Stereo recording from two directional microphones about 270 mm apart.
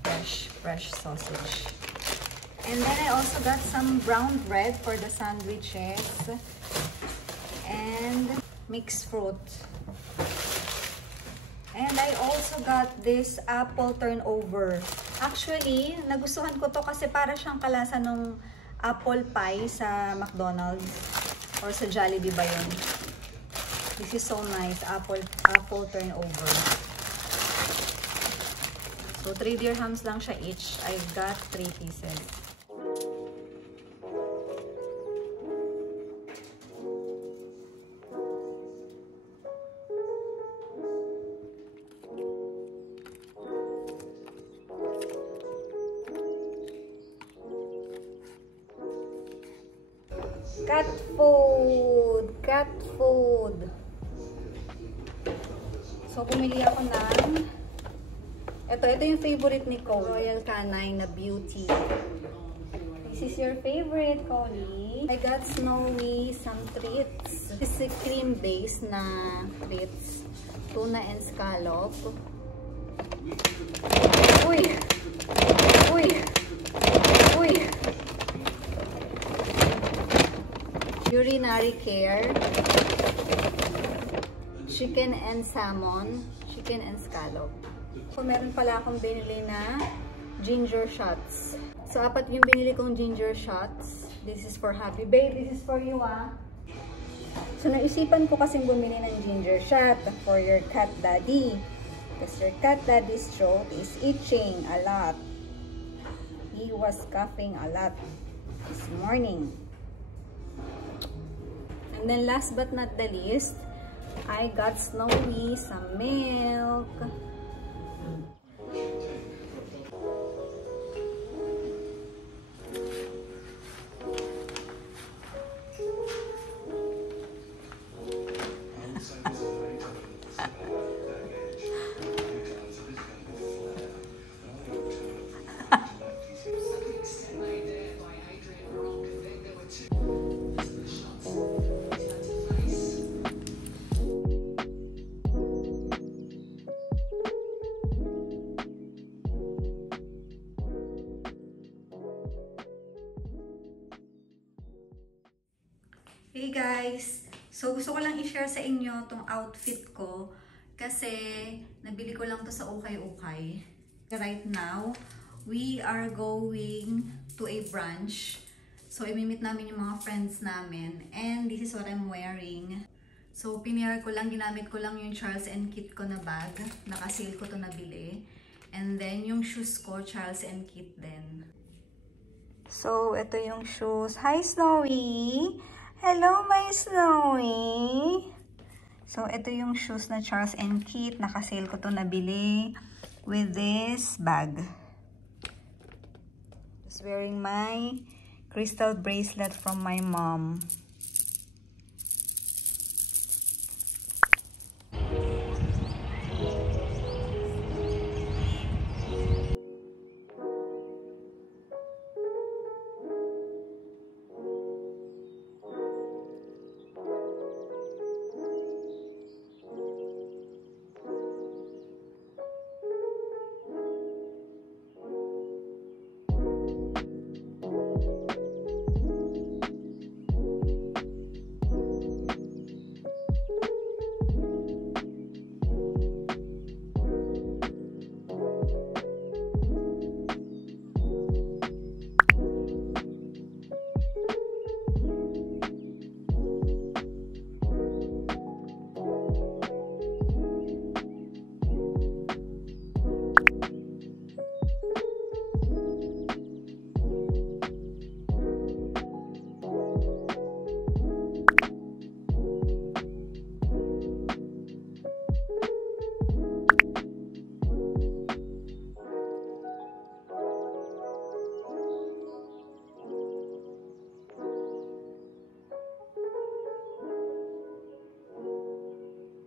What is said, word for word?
fresh, fresh sausage. And then I also got some brown bread for the sandwiches and mixed fruit. And I also got this apple turnover. Actually, nagustuhan ko to kasi para siyang kalasa ng apple pie sa McDonald's or sa Jollibee ba yun. This is so nice, apple apple turnover. So three dirhams lang siya each. I got three pieces. Cat food! Cat food! So, pumili ako ng ito, ito yung favorite ni Cole. Royal Canine na Beauty. This is your favorite, Coley. I got Snowy some treats. This is a cream-based na treats. Tuna and scallop. Uy! Uy! Uy! Urinary care, chicken and salmon, chicken and scallop. So, meron pala akong binili na ginger shots. So, apat yung binili kong ginger shots. This is for Happy Babe. This is for you, ah. So, naisipan ko kasing bumili ng ginger shot for your cat daddy. Because your cat daddy's throat is itching a lot. He was coughing a lot this morning. And then last but not the least, I got Snowy some milk. Hey guys! So gusto ko lang i-share sa inyo tong outfit ko kasi nabili ko lang to sa ukay-ukay. Right now, we are going to a brunch. So i-meet namin yung mga friends namin and this is what I'm wearing. So pinair ko lang, ginamit ko lang yung Charles and Kit ko na bag. Naka-sale ko to nabili. And then yung shoes ko, Charles and Kit din. So ito yung shoes. Hi Snowy! Hello, my Snowy! So, ito yung shoes na Charles and Kit. Naka-sale ko to nabili with this bag. Just wearing my crystal bracelet from my mom.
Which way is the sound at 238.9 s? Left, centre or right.
Centre.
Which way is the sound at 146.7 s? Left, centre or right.
Right.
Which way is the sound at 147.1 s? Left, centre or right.
Right.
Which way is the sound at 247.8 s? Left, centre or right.
Centre.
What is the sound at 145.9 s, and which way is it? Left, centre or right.
Music, centre.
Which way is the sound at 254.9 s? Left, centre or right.
Centre.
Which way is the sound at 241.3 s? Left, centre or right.
Centre.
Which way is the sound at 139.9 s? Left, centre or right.
Centre.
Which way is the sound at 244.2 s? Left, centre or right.
Centre.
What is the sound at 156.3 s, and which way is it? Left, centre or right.
A woman's voice, centre.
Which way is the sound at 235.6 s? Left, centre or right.
Centre.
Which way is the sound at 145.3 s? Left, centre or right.
Right.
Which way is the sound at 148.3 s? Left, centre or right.
Centre.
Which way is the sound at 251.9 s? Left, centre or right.
Centre.